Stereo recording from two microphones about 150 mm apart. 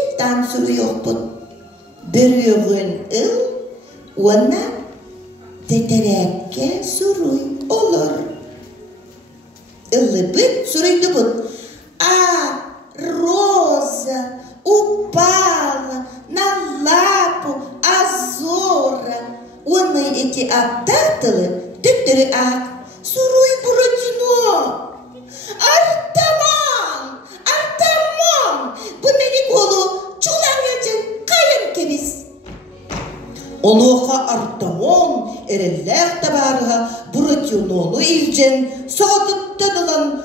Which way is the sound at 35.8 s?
40° right (ahead or behind).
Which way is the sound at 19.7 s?
40° right (ahead or behind).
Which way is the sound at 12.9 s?
40° right (ahead or behind).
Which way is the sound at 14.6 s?
40° right (ahead or behind).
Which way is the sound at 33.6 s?
40° right (ahead or behind).